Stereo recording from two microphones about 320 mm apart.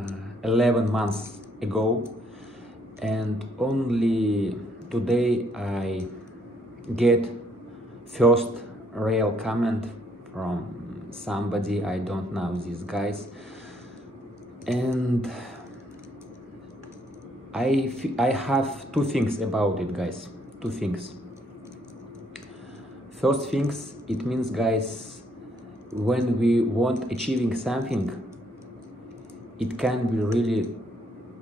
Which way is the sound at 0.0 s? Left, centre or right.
Centre.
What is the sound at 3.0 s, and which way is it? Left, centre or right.
Speech, centre.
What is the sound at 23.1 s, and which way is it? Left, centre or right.
Speech, centre.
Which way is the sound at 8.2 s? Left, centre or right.
Centre.